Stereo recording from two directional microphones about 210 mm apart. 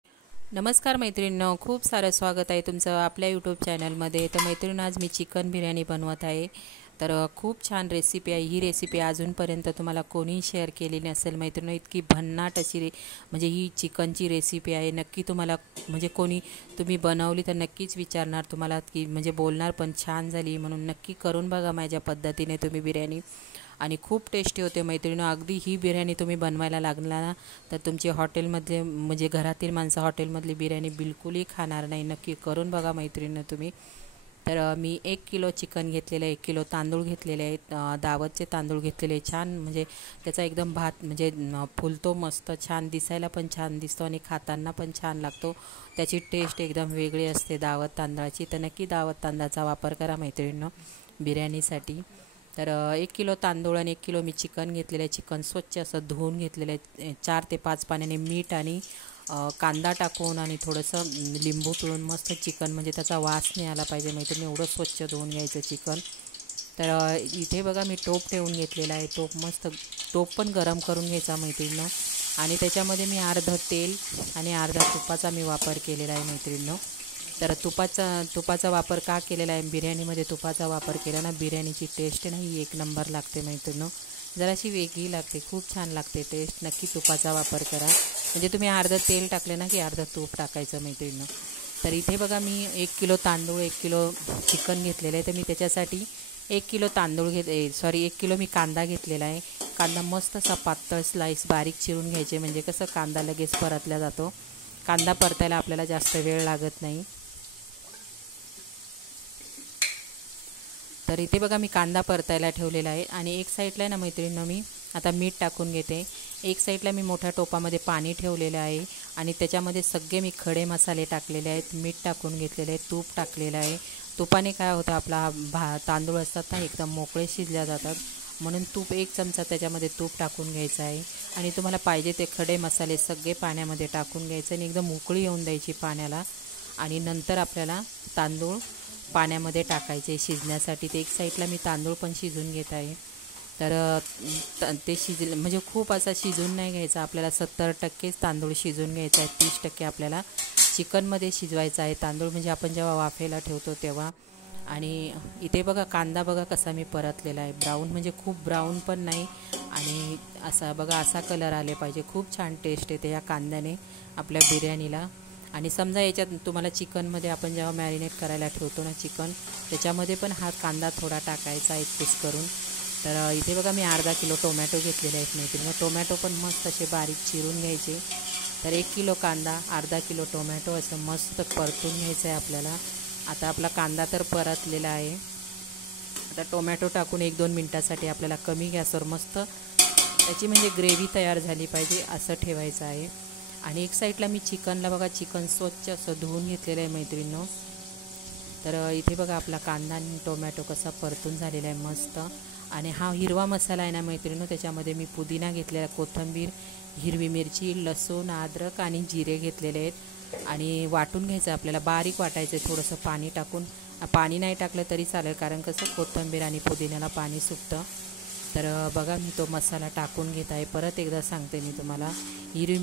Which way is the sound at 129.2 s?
45° right (ahead or behind).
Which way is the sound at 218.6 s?
45° right (ahead or behind).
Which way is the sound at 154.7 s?
45° right (ahead or behind).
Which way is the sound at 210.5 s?
45° right (ahead or behind).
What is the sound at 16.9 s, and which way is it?
Speech, 45° right (ahead or behind).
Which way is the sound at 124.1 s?
50° right (ahead or behind).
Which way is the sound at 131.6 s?
45° right (ahead or behind).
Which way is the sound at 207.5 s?
45° right (ahead or behind).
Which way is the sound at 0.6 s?
45° right (ahead or behind).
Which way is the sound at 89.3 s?
45° right (ahead or behind).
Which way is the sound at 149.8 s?
50° right (ahead or behind).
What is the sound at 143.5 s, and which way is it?
Speech, 45° right (ahead or behind).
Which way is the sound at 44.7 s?
45° right (ahead or behind).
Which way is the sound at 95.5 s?
45° right (ahead or behind).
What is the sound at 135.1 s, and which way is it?
Speech, 50° right (ahead or behind).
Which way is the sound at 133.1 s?
50° right (ahead or behind).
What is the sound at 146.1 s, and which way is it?
Speech, 45° right (ahead or behind).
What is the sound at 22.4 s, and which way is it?
Speech, 50° right (ahead or behind).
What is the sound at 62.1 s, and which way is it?
Speech, 45° right (ahead or behind).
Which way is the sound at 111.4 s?
45° right (ahead or behind).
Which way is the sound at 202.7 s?
40° right (ahead or behind).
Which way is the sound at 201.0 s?
40° right (ahead or behind).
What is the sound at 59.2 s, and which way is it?
Speech, 45° right (ahead or behind).